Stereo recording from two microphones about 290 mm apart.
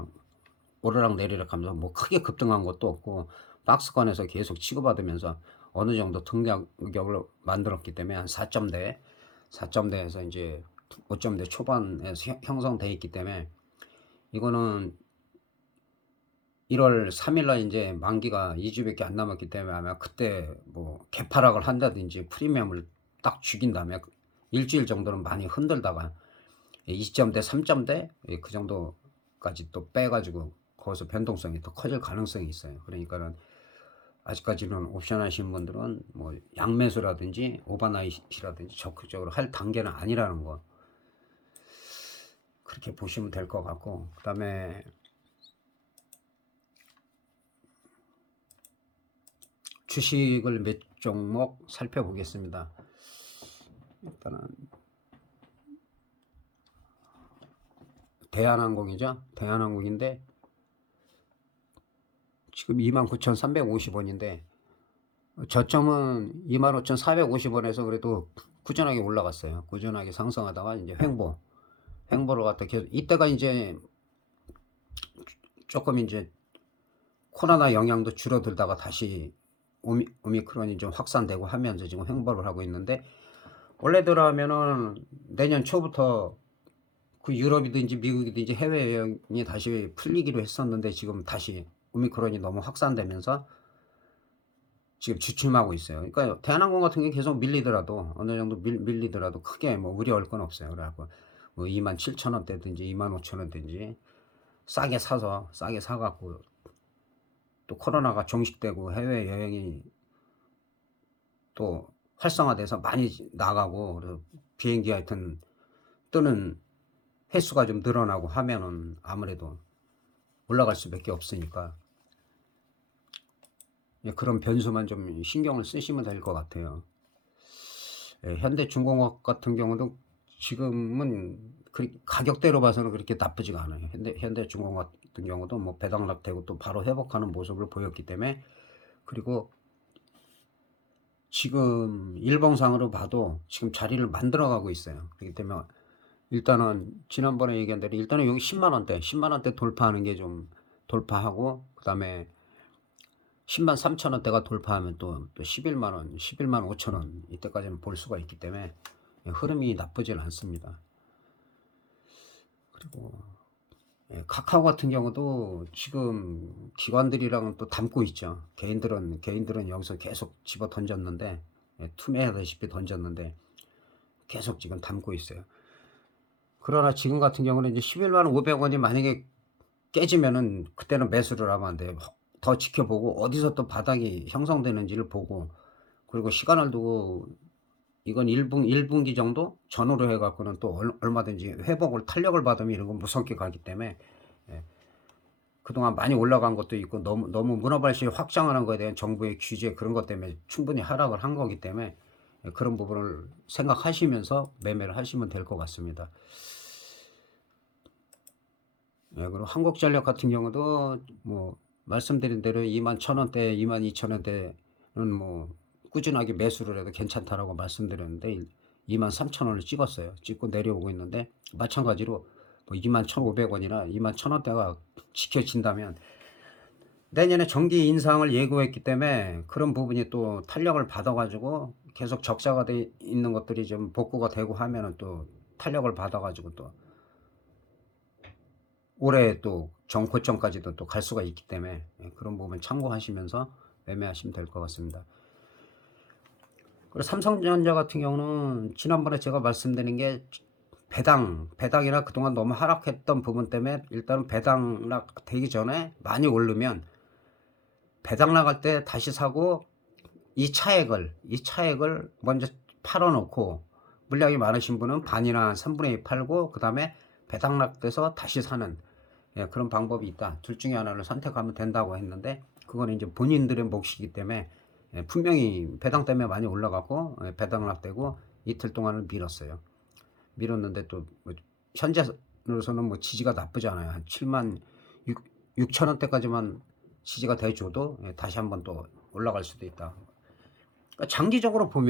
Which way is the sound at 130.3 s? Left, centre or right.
Centre.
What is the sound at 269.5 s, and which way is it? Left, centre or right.
Speech, centre.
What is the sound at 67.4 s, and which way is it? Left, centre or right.
Speech, centre.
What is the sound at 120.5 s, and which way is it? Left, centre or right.
Speech, centre.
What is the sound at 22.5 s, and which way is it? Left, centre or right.
Speech, centre.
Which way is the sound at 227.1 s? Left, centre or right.
Centre.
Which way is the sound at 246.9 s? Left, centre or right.
Centre.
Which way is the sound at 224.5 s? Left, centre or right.
Centre.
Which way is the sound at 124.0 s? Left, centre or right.
Centre.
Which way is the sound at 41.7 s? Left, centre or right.
Centre.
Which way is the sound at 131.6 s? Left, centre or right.
Centre.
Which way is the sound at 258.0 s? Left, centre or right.
Centre.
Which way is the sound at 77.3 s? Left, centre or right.
Centre.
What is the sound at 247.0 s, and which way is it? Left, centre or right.
Speech, centre.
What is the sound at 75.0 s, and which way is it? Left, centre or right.
Clicking, centre.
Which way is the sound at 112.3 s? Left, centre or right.
Centre.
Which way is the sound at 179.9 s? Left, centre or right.
Centre.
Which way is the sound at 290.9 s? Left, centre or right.
Centre.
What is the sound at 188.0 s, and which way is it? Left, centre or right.
Speech, centre.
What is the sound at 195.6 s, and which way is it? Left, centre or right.
Speech, centre.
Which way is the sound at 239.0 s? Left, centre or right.
Centre.